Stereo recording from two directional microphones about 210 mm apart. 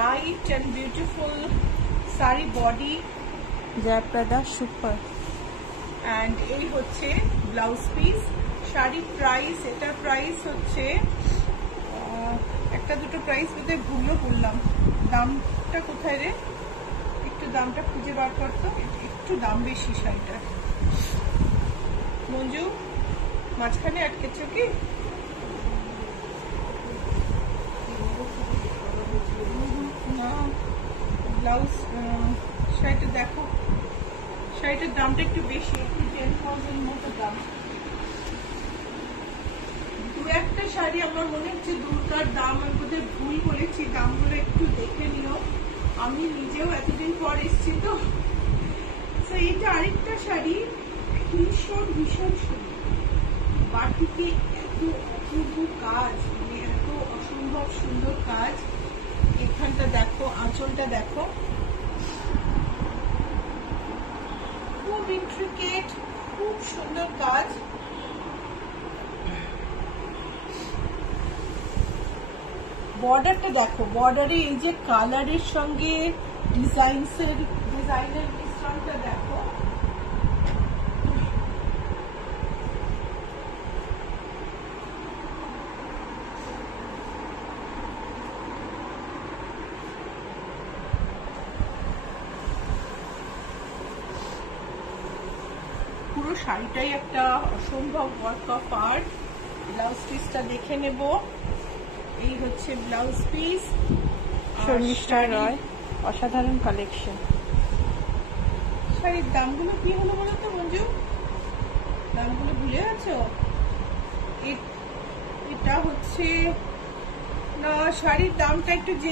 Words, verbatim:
Light and beautiful sari body, Jayaprada super. And এই হচ্ছে blouse piece. Sari price, এটা price হচ্ছে একটা দুটো প্রাইস বলতে ভুলও বললাম, দামটা কোথায় রে, একটু দামটা খুঁজে বার করতো, একটু দাম বেশি শাড়িটা। মঞ্জু মাঝখানে আটকেছো কি? না ব্লাউজ শাড়িটা দেখো, শাড়িটার দামটা একটু বেশি, একটু টেন থাউজেন্ড মতো দাম। দু একটা শাড়ি আমার মনে হচ্ছে দুর্গার দাম আমি বোধহয় ভুল বলেছি, দামগুলো একটু দেখে নিও। আমি নিজেও এতদিন পর এসছি তো। তো এটা আরেকটা শাড়ি, ভীষণ ভীষণ সুন্দর, বাটিতে এত অপূর্ব কাজ, মানে এত অসম্ভব সুন্দর কাজ। এখানটা দেখো, আঁচলটা দেখো, খুব ইন্ট্রিকেট, খুব সুন্দর কাজ। বর্ডারটা দেখো, বর্ডারে এই যে কালারের সঙ্গে ডিজাইনসের ডিজাইনের মিশ্রণটা দেখো, পুরো শাড়িটাই একটা অসম্ভব ওয়ার্ক অফ আর্ট। ব্লাউজ পিসটা দেখে নেব। এই হচ্ছে ব্লাউজ পিস, শর্মিষ্ঠা রয়, অসাধারণ কালেকশন। শাড়ির দামগুলো কি হলো বলো তো মঞ্জু, দামগুলো ভুলে গেছো? এটা হচ্ছে না, শাড়ির দামটা একটু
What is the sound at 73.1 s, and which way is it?
A woman's voice, 25° right (ahead or behind).